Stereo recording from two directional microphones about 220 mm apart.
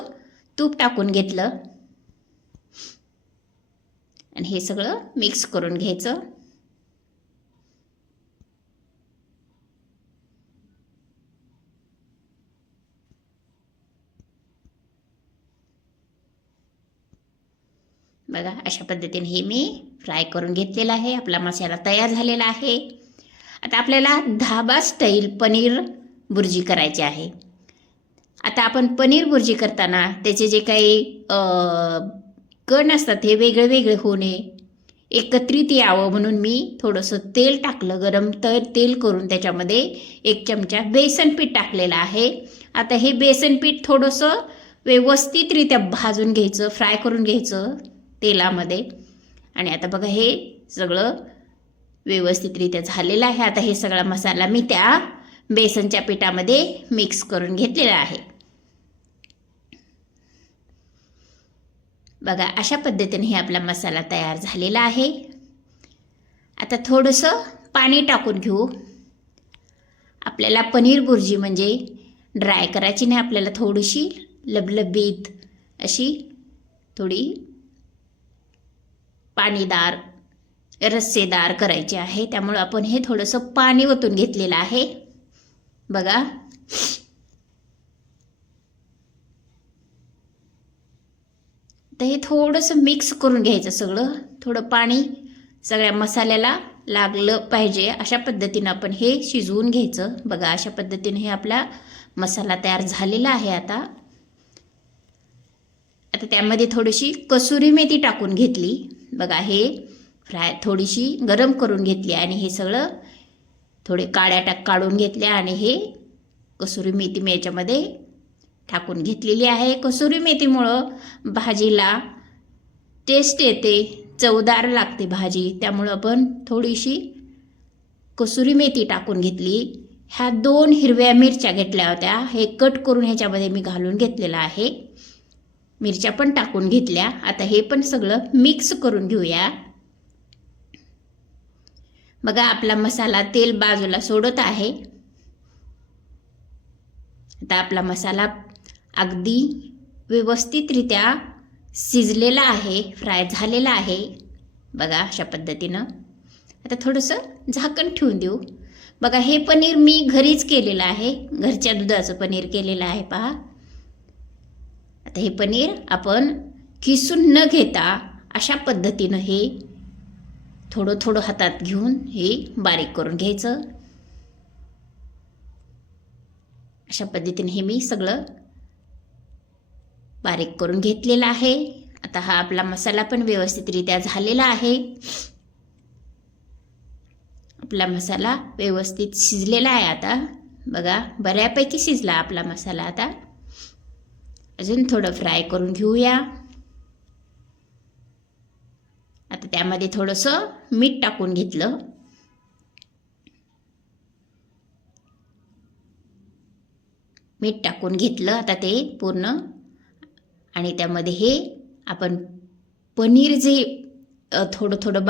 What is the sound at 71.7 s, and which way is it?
A woman's voice, 10° left (ahead or behind).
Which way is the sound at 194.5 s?
20° left (ahead or behind).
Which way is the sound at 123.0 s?
15° left (ahead or behind).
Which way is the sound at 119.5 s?
15° left (ahead or behind).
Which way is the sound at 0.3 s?
10° left (ahead or behind).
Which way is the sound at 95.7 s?
15° left (ahead or behind).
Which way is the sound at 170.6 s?
20° left (ahead or behind).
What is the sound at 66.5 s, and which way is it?
A woman's voice, 15° left (ahead or behind).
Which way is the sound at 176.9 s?
20° left (ahead or behind).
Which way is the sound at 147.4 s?
20° left (ahead or behind).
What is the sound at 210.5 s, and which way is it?
A woman's voice, 20° left (ahead or behind).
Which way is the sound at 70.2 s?
15° left (ahead or behind).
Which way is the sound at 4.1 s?
15° left (ahead or behind).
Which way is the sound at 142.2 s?
20° left (ahead or behind).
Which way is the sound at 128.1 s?
15° left (ahead or behind).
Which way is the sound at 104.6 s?
10° left (ahead or behind).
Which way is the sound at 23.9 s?
15° left (ahead or behind).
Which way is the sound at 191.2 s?
20° left (ahead or behind).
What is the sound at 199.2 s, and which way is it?
A woman's voice, 20° left (ahead or behind).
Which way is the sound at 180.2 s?
20° left (ahead or behind).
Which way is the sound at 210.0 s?
20° left (ahead or behind).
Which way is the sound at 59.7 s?
10° left (ahead or behind).